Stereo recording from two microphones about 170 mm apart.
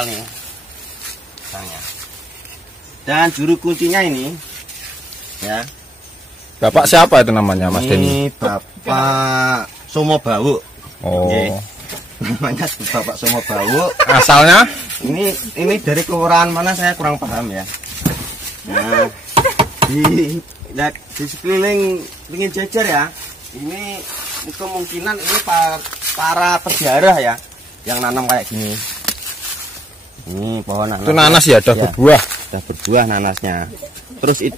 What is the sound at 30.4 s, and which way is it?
Speech, 20° right (ahead or behind).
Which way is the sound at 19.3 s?
35° right (ahead or behind).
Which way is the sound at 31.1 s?
Centre (ahead or behind).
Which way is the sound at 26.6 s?
10° right (ahead or behind).